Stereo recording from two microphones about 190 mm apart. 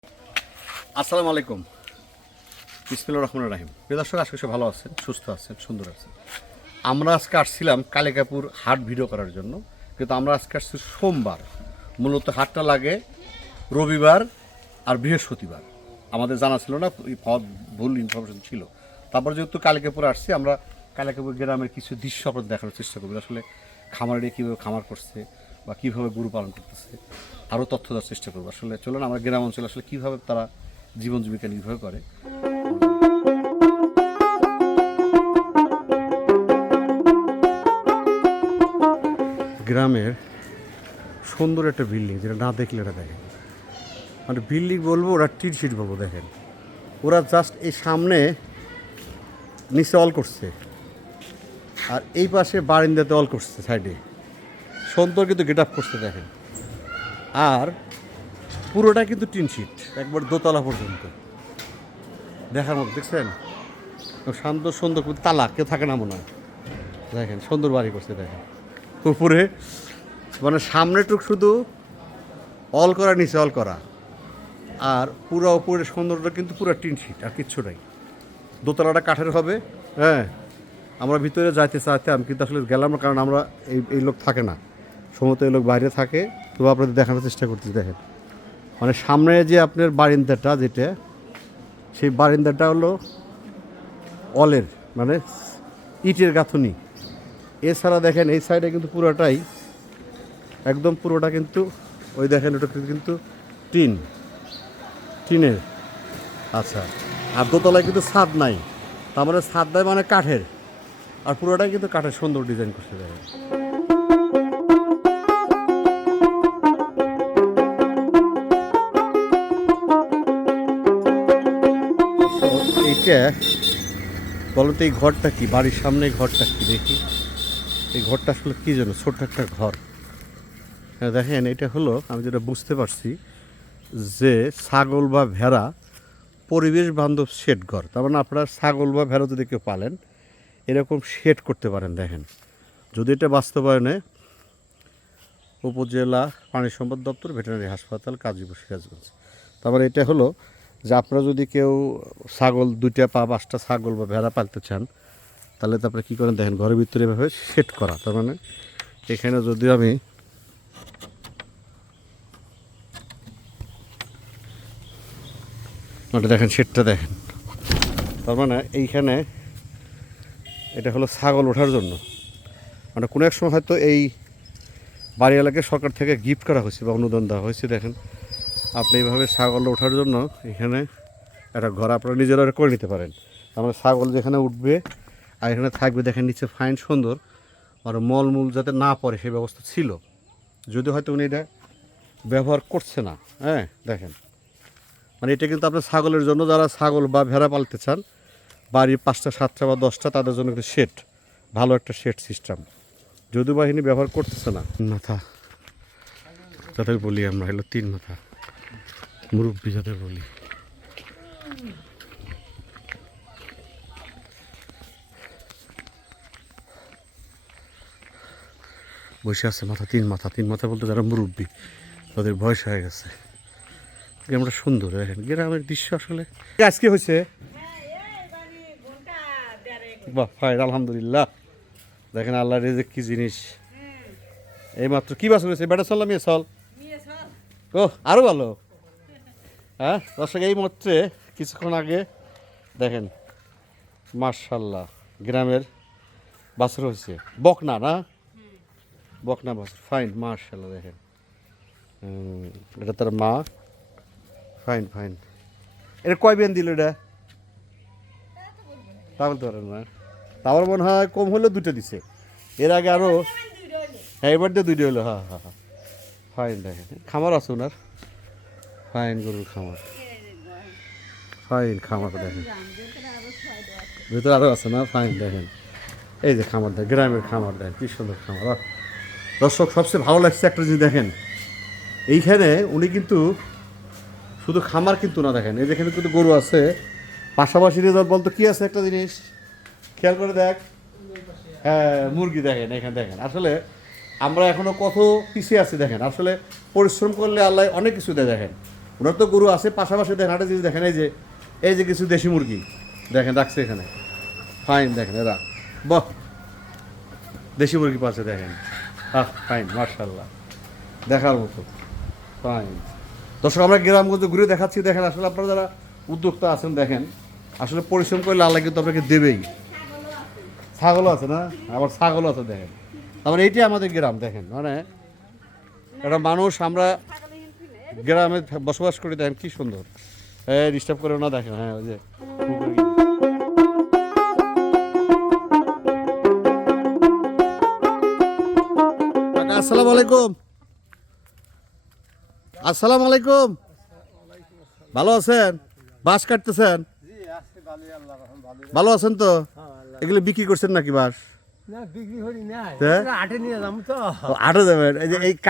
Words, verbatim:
আসসালামু আলাইকুম, বিসমিল্লাহির রহমানির রহিম। প্রিয় দর্শক, আজকে সব ভালো আছেন, সুস্থ আছেন, সুন্দর আছেন। আমরা আজকে আসছিলাম কালিকাপুর হাট ভিডিও করার জন্য, কিন্তু আমরা আজকে আসছি সোমবার। মূলত হাটটা লাগে রবিবার আর বৃহস্পতিবার। আমাদের জানা ছিল না, ভুল ইনফরমেশন ছিল। তারপর যেহেতু কালিকাপুর আসছি, আমরা কালিকাপুর গ্রামের কিছু দৃশ্য আপনাদের দেখানোর চেষ্টা করবো। আসলে খামারে কীভাবে খামার করছে বা কীভাবে গরু পালন করতেছে, আরও তথ্য দেওয়ার চেষ্টা করবো। আসলে চলুন আমরা গ্রাম অঞ্চলে আসলে কীভাবে তারা জীবন জীবিকা নির্ভর করে। গ্রামের সুন্দর একটা বিল্ডিং, যেটা না দেখলে এটা দেখেন, মানে বিল্ডিং বলবো ওরা টিন শিট বলবো। দেখেন ওরা জাস্ট এই সামনে নিচে অল করছে, আর এই পাশে বারিন্দাতে অল করছে সাইডে, সুন্দর কিন্তু গেট আপ করছে দেখেন। আর পুরোটা কিন্তু টিন শিট, একবার দোতলা পর্যন্ত দেখার মতো। দেখছেন সুন্দর সুন্দর তালা, কেউ থাকে না মনে হয়। দেখেন সুন্দর বাড়ি করছে, দেখেন উপরে মানে সামনেটুক শুধু অল করা, নিচে অল করা, আর পুরো উপরে সুন্দরটা কিন্তু পুরো টিন শিট, আর কিচ্ছু নাই। দোতলাটা কাঠের হবে। হ্যাঁ, আমরা ভিতরে যাইতে চাইতাম, কিন্তু আসলে গেলাম না, কারণ আমরা এই এই লোক থাকে না, সময় এই লোক বাইরে থাকে। তো আপনাদের দেখানোর চেষ্টা করতেছি। দেখেন মানে সামনে যে আপনার বারিন্দাটা, যেটা সেই বারিন্দাটা হলো অলের, মানে ইটের গাঁথনি। এছাড়া দেখেন এই সাইডে কিন্তু পুরোটাই একদম পুরোটা কিন্তু ওই দেখেন ওটা কিন্তু টিন টিনের। আচ্ছা, আর দোতলায় কিন্তু ছাদ নাই, তার মানে ছাদ নাই মানে কাঠের, আর পুরোটাই কিন্তু কাঠের সুন্দর ডিজাইন করছে। দেখেন এইটা বলো তো, এই ঘরটা কি? বাড়ির সামনে এই ঘরটা কি দেখি? এই ঘরটা আসলে কী যেন, ছোট্ট একটা ঘর। হ্যাঁ দেখেন, এটা হলো আমি যেটা বুঝতে পারছি যে ছাগল বা ভেড়া পরিবেশ বান্ধব শেড ঘর। তার মানে আপনারা ছাগল বা ভেড়া যদি কেউ পালেন, এরকম শেড করতে পারেন। দেখেন যদি এটা বাস্তবায়নে উপজেলা প্রাণী সম্পদ দপ্তর, ভেটেরিনারি হাসপাতাল, কাজীপুর, সিরাজগঞ্জ। তারপরে এটা হলো যে আপনারা যদি কেউ ছাগল দুইটা পা পাঁচটা ছাগল বা ভেড়া পালতে চান, তাহলে তারপরে কী করেন দেখেন, ঘরের ভিতরে এভাবে সেট করা। তার মানে এখানে যদি আমি ওটা দেখেন, সেটটা দেখেন, তার মানে এইখানে এটা হলো ছাগল ওঠার জন্য। মানে কোনো এক সময় হয়তো এই বাড়ি এলাকায় সরকার থেকে গিফট করা হয়েছে বা অনুদান দেওয়া হয়েছে। দেখেন আপনি এইভাবে ছাগল ওঠার জন্য এখানে একটা ঘর আপনারা নিজেরা করে নিতে পারেন। তারপরে ছাগল যেখানে উঠবে আর এখানে থাকবে, দেখেন নিচে ফাইন সুন্দর, আর মলমূল যাতে না পড়ে সেই ব্যবস্থা ছিল, যদিও হয়তো উনি এটা ব্যবহার করছে না। হ্যাঁ দেখেন মানে এটা কিন্তু আপনার ছাগলের জন্য, যারা ছাগল বা ভেড়া পালতে চান, বাড়ির পাঁচটা সাতটা বা দশটা, তাদের জন্য একটা শেড, ভালো একটা শেড সিস্টেম। যদু বাহিনী ব্যবহার করতেছে না। মাথা যাদের বলি আমরা হলো তিন মাথা মুরব্বী যাদের বলি। বসে আছে মাথা তিন মাথা। তিন মাথা বলতে যারা মুরব্বী, তাদের বয়স হয়ে গেছে। আমরা সুন্দর দেখেন গ্রামের দৃশ্য আসলে। আজকে হয়েছে বাহ ফাইন আলহামদুলিল্লাহ। দেখেন আল্লাহ রেজেক কি জিনিস। এই মাত্র কি বাস হয়েছে, বেটা চল না মেয়ে চল। ও আরও ভালো। হ্যাঁ দর্শক এই মাত্রে কিছুক্ষণ আগে দেখেন মাশাআল্লাহ গ্রামের বাছুর হয়েছে। বকনা না, বকনা বাছুর ফাইন মাশাআল্লাহ। দেখেন এটা তার মা। Fine fine. এটা কয় বেন দিল এটা তা বলতে পারেন না। আমার মনে হয় কম হলেও দুটো দিছে, এর আগে আরও। হ্যাঁ এবার দিয়ে দুইটা হলো। হ্যাঁ হ্যাঁ হ্যাঁ ফাইন। দেখেন খামার আছে ওনার, ফাইন গরুর খামার, ফাইন খামার। দেখেন ভিতরে আরও আছে না, ফাইন। দেখেন এই যে খামার, দেখ গ্রামের খামার, দেখেন কি সুন্দর খামার। দর্শক সবচেয়ে ভালো লাগছে একটা জিনিস দেখেন, এইখানে উনি কিন্তু শুধু খামার কিন্তু না, দেখেন এই যেখানে কিন্তু গরু আছে, পাশাপাশি রেজাল্ট বলতো কি আছে একটা জিনিস খেয়াল করে দেখ। হ্যাঁ মুরগি দেখেন এখানে। দেখেন আসলে আমরা এখনও কত পিছিয়ে আছি। দেখেন আসলে পরিশ্রম করলে আল্লাহ অনেক কিছু দেয়। দেখেন ওনার তো গরু আছে, পাশাপাশি দেখেন একটা জিনিস দেখেন, এই যে এই যে কিছু দেশি মুরগি দেখেন রাখছে এখানে। ফাইন দেখেন এরা, বাহ দেশি মুরগি পাচ্ছে দেখেন। হ্যাঁ ফাইন মাশাআল্লাহ দেখার মতো। ফাইন দর্শক আমরা গ্রামগঞ্জে ঘুরে দেখাচ্ছি। দেখেন আসলে আপনারা যারা উদ্যোক্তা আছেন, দেখেন আসলে পরিশ্রম করলে আল্লাহ কিন্তু আপনাকে দেবেই। ছাগলও আছে না, আবার ছাগলও আছে। দেখেন তারপরে এইটাই আমাদের গ্রাম। দেখেন মানে একটা মানুষ, আমরা গ্রামে বসবাস করি। দেখেন কি সুন্দর। হ্যাঁ ডিস্টার্ব করে না। দেখেন হ্যাঁ ওই যে আসসালামু আলাইকুম। আসসালামু আলাইকুম। ভালো আছেন? বাঁশ কাটতেছেন? ভালো আছেন তো? এগুলো বিক্রি করছেন নাকি বাঁশ? হাটে যাবেন। এই যে এই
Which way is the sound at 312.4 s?
10° left (ahead or behind).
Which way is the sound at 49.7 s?
15° left (ahead or behind).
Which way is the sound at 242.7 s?
5° left (ahead or behind).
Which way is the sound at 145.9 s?
5° left (ahead or behind).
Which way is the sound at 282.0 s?
15° left (ahead or behind).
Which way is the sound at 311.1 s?
15° left (ahead or behind).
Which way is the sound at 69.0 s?
Centre (ahead or behind).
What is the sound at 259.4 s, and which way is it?
Speech, 10° left (ahead or behind).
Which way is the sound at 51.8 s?
15° left (ahead or behind).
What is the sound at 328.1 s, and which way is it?
Speech, 10° left (ahead or behind).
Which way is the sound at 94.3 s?
10° left (ahead or behind).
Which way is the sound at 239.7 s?
Centre (ahead or behind).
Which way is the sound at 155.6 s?
20° left (ahead or behind).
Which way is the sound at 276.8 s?
10° left (ahead or behind).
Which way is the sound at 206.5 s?
15° left (ahead or behind).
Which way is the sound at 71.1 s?
Centre (ahead or behind).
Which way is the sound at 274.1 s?
25° left (ahead or behind).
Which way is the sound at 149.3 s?
20° left (ahead or behind).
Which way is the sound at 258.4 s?
55° right (ahead or behind).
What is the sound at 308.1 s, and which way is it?
Speech, 5° left (ahead or behind).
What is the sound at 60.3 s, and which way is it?
Speech, 15° left (ahead or behind).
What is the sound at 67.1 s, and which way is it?
Speech, centre (ahead or behind).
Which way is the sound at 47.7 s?
15° left (ahead or behind).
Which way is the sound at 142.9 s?
10° left (ahead or behind).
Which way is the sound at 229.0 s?
35° right (ahead or behind).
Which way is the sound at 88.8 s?
10° left (ahead or behind).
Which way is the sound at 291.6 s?
15° left (ahead or behind).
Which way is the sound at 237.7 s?
Centre (ahead or behind).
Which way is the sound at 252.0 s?
10° left (ahead or behind).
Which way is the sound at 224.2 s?
10° left (ahead or behind).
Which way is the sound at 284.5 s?
5° left (ahead or behind).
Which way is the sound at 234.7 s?
10° left (ahead or behind).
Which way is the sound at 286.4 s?
20° left (ahead or behind).